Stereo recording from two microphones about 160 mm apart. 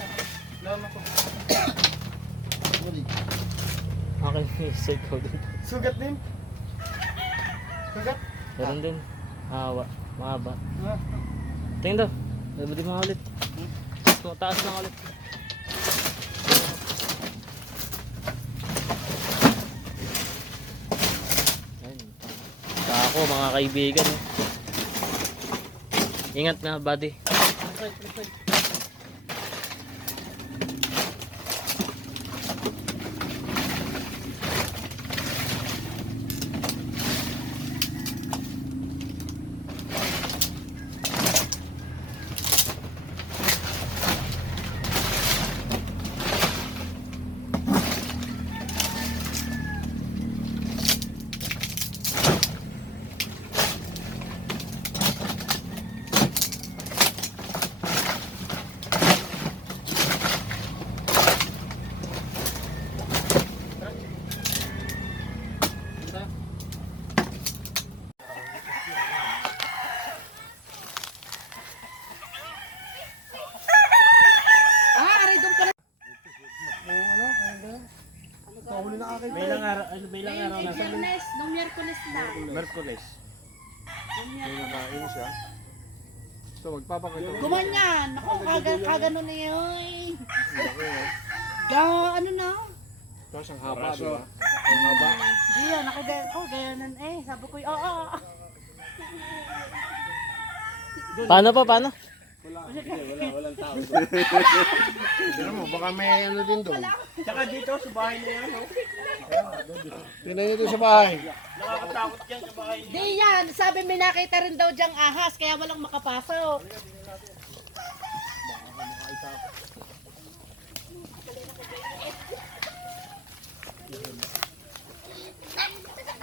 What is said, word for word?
Akin yung side ko din. Sugat din? Sugat? Meron din. Hawa. Mahaba. Tingin daw. Dapat mo ulit. Taas lang ulit. Ako mga kaibigan. Ingat na buddy. May ilang araw, may ilang araw na sa Miyerkules, nung Miyerkules na. Miyerkules. May nakain siya. So magpapakita. Gumanyan, ako kagano na yun. Ga, ano na? Tapos ang haba, di ba? Ang haba. Hindi yan, nakagaya ko, gayanan eh. Sabi ko, oo. Paano pa, paano? Wala, wala, walang tao. Pero mo, baka may ano din doon. Tsaka dito, sa bahay na yan, no? Tingnan nyo doon sa bahay. Nakakatakot yan sa bahay. Di yan, sabi may nakita rin daw dyang ahas, kaya walang makapasok.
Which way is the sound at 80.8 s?
85° right.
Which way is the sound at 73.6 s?
80° right.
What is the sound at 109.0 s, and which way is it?
Speech, 60° right (ahead or behind).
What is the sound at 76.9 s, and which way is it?
Chicken, 50° right (ahead or behind).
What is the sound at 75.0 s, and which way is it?
Crowing, 90° right.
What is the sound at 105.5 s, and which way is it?
Speech, 15° left (ahead or behind).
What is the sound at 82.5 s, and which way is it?
Chicken, 25° right (ahead or behind).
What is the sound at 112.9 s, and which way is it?
Speech, 85° right.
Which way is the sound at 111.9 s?
Centre (ahead or behind).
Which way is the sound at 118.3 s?
25° right (ahead or behind).